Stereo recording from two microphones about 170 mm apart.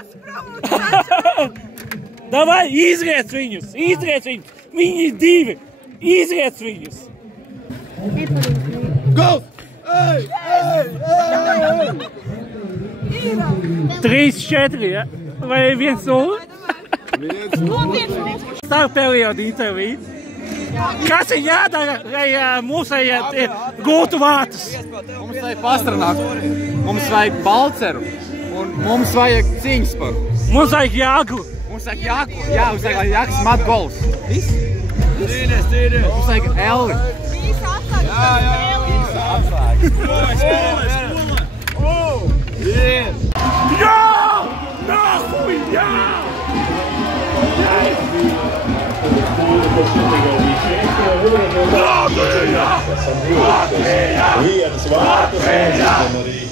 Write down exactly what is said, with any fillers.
Davai, izriec viņus, izriec viņus. Viņi ir divi. Izriec viņus. Go! Ej, ej, ej! Trīs, četri, ja? Vai viens nulli? Viens nulli. Starp periodu intervīts. Kas ir jādara, lai mūsējie gūtu vārtus? Mums vajag Pastrnāku, mums vajag Balceru un mums vajag cīņasparu. Mums vajag Jāglu. Mums vajag Jāglu, jā, mums vajag Jāgls mat gols. Viss? Tīries, tīries. Mums vajag Elvi. Visi atslēgas. Jā, jā, visi atslēgas. Spoles, spoles, spoles. Viens. Jā! Nahuj, jā! Latvija! Latvija! Latvija!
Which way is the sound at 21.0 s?
15° left (ahead or behind).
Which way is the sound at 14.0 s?
5° right (ahead or behind).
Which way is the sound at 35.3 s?
65° left (ahead or behind).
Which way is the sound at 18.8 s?
25° left (ahead or behind).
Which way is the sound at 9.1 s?
65° left (ahead or behind).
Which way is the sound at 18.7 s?
25° left (ahead or behind).